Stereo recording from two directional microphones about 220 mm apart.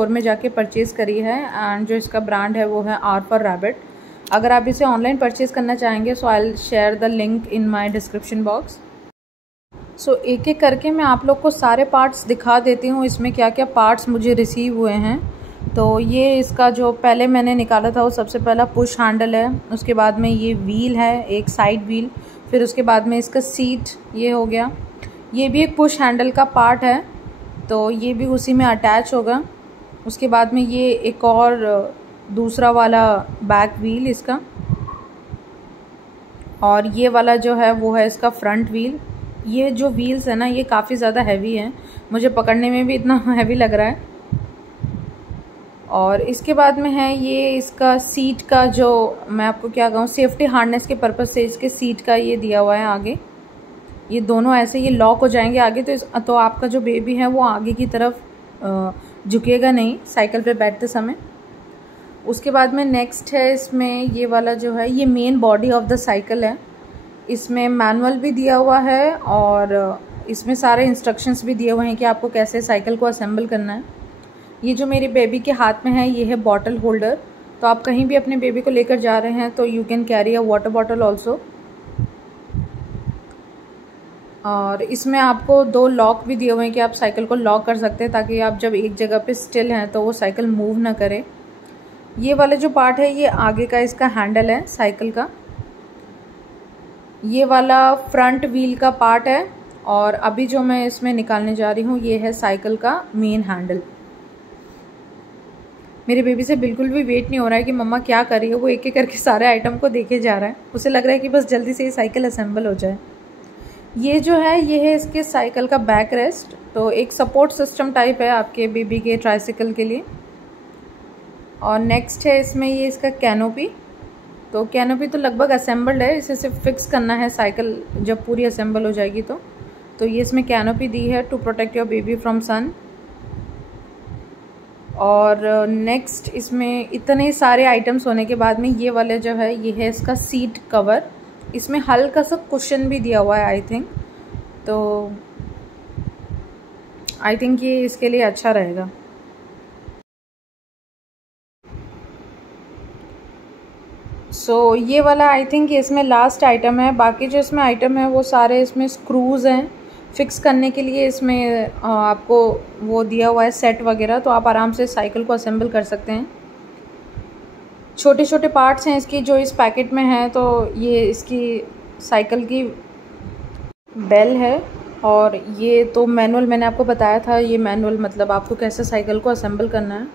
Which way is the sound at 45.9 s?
10° right (ahead or behind).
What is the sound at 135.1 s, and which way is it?
A woman's voice, 10° right (ahead or behind).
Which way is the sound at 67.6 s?
10° right (ahead or behind).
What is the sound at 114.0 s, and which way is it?
A woman's voice, 10° right (ahead or behind).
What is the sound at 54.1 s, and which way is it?
A woman's voice, 10° right (ahead or behind).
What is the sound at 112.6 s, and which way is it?
A woman's voice, 15° right (ahead or behind).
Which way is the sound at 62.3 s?
10° right (ahead or behind).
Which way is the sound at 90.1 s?
10° right (ahead or behind).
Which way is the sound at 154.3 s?
Centre (ahead or behind).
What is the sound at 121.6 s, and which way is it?
A woman's voice, 10° right (ahead or behind).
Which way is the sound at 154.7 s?
Centre (ahead or behind).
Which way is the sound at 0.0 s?
10° right (ahead or behind).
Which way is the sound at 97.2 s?
10° right (ahead or behind).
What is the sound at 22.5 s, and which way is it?
Speech, 10° right (ahead or behind).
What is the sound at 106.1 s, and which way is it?
A woman's voice, 10° right (ahead or behind).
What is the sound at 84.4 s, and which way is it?
A woman's voice, 10° right (ahead or behind).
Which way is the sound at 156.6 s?
10° left (ahead or behind).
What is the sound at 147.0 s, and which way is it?
A woman's voice, 10° right (ahead or behind).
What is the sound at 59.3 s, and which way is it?
A woman's voice, 10° right (ahead or behind).